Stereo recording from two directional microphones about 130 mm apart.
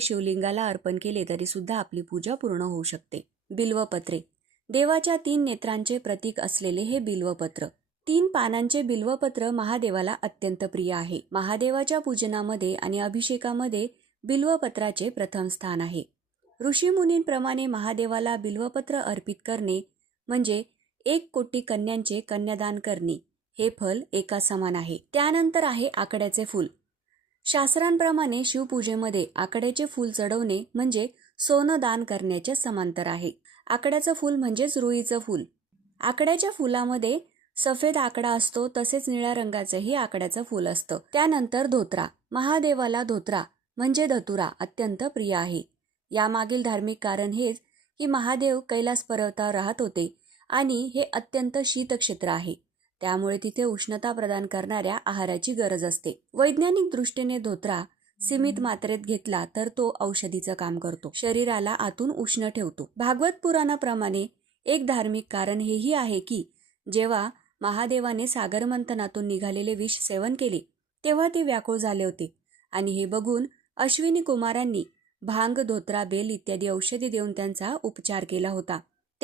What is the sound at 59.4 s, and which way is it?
A woman's voice, 40° right (ahead or behind).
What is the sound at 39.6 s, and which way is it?
A woman's voice, 45° right (ahead or behind).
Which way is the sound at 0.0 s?
50° right (ahead or behind).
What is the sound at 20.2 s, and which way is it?
A woman's voice, 40° right (ahead or behind).